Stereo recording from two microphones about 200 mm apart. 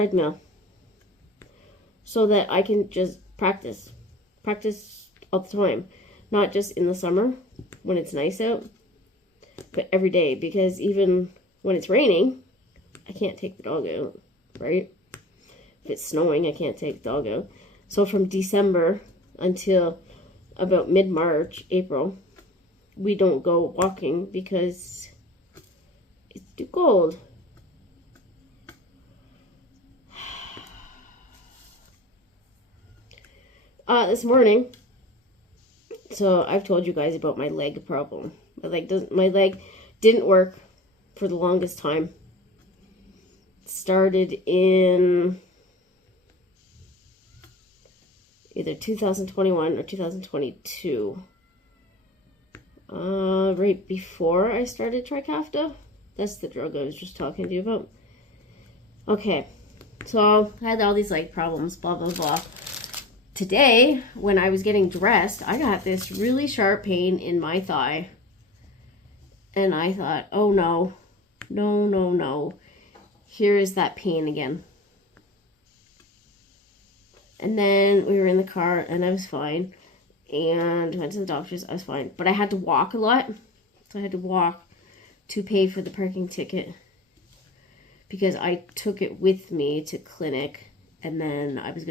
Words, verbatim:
treadmill so that I can just practice. Practice all the time. Not just in the summer when it's nice out, but every day, because even when it's raining, I can't take the dog out, right? If it's snowing, I can't take the dog out. So from December until about mid-March, April, we don't go walking because it's too cold. Uh, this morning, so I've told you guys about my leg problem. My leg doesn't, my leg didn't work for the longest time. It started in either two thousand twenty-one or two thousand twenty-two. Uh, right before I started Trikafta. That's the drug I was just talking to you about. Okay, so I had all these leg problems, blah, blah, blah. Today, when I was getting dressed, I got this really sharp pain in my thigh. And I thought, oh no, no, no, no. Here is that pain again. And then we were in the car and I was fine. And went to the doctor's, I was fine. But I had to walk a lot. So I had to walk to pay for the parking ticket. Because I took it with me to clinic. And then I was going to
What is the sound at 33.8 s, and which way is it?
Speech, 35° left (ahead or behind).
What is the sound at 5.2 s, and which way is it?
A woman's voice, 35° left (ahead or behind).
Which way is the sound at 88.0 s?
40° left (ahead or behind).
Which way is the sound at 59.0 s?
35° left (ahead or behind).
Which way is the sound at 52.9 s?
35° left (ahead or behind).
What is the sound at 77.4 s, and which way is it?
Speech, 40° left (ahead or behind).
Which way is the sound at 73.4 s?
40° left (ahead or behind).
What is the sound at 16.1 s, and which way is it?
A woman's voice, 35° left (ahead or behind).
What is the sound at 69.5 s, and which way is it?
Speech, 40° left (ahead or behind).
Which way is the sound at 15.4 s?
35° left (ahead or behind).